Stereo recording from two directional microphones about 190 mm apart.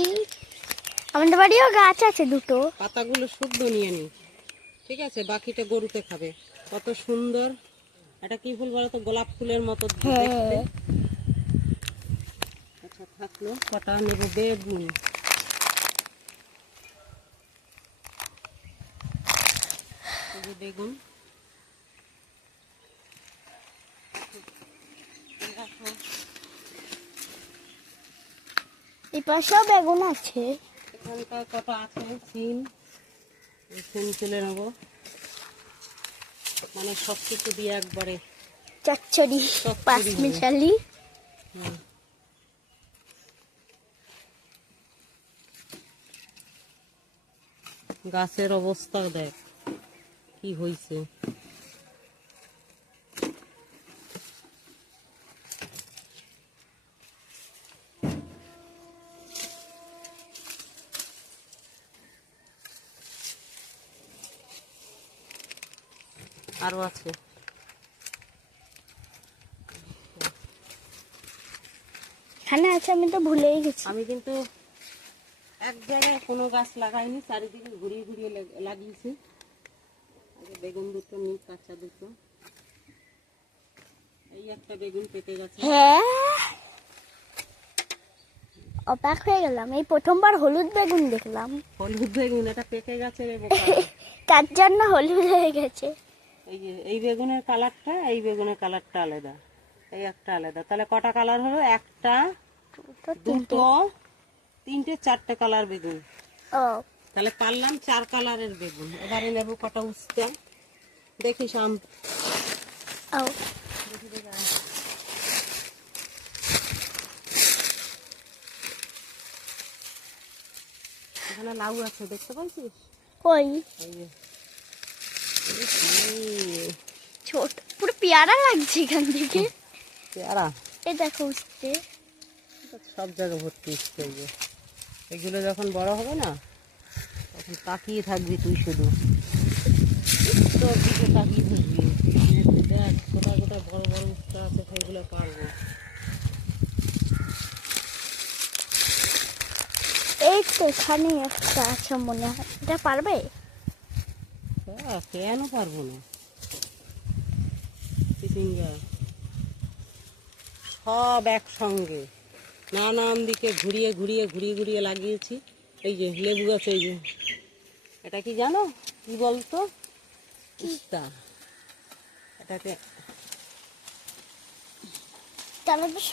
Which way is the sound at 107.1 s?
60° right (ahead or behind).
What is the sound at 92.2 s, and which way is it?
Speech, 20° right (ahead or behind).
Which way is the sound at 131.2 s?
15° right (ahead or behind).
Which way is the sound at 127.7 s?
Centre (ahead or behind).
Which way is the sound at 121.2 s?
Centre (ahead or behind).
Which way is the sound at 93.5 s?
10° right (ahead or behind).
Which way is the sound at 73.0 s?
20° right (ahead or behind).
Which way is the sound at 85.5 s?
5° right (ahead or behind).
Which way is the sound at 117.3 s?
60° left (ahead or behind).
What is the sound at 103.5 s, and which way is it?
Speech, 35° right (ahead or behind).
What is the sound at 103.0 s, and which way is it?
Speech, 5° right (ahead or behind).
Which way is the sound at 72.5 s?
40° right (ahead or behind).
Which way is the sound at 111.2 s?
25° right (ahead or behind).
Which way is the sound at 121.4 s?
15° right (ahead or behind).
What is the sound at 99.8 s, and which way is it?
Speech, 50° right (ahead or behind).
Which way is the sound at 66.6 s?
15° left (ahead or behind).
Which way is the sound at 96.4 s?
35° right (ahead or behind).